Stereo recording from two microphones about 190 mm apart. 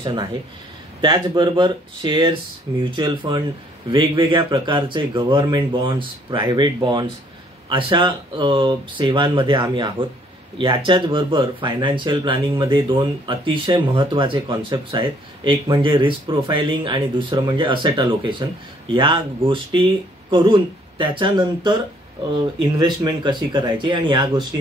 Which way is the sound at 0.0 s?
25° right (ahead or behind).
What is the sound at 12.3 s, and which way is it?
Speech, 25° right (ahead or behind).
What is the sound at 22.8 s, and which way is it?
Speech, 25° right (ahead or behind).